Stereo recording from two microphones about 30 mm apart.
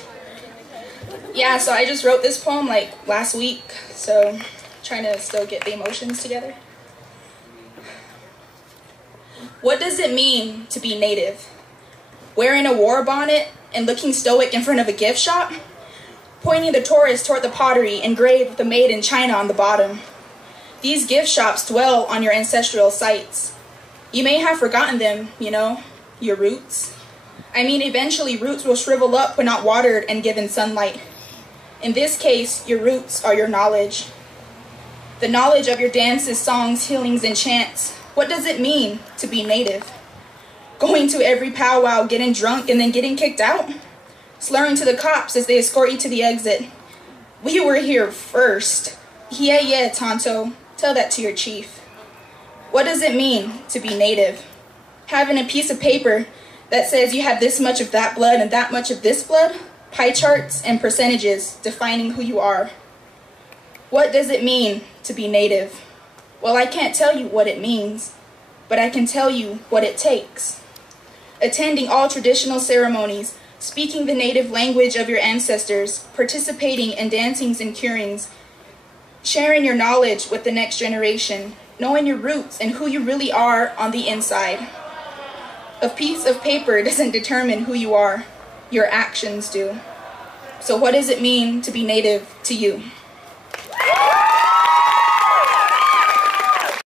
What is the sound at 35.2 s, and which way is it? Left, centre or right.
A woman's voice, centre.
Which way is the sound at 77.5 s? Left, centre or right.
Centre.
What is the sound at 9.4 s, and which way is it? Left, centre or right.
A woman's voice, centre.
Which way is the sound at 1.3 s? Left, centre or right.
Centre.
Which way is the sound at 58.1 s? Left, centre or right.
Centre.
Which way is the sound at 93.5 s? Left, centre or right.
Centre.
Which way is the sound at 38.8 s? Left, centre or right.
Centre.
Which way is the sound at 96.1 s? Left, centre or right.
Centre.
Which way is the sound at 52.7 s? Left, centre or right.
Centre.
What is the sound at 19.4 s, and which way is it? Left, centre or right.
A woman's voice, centre.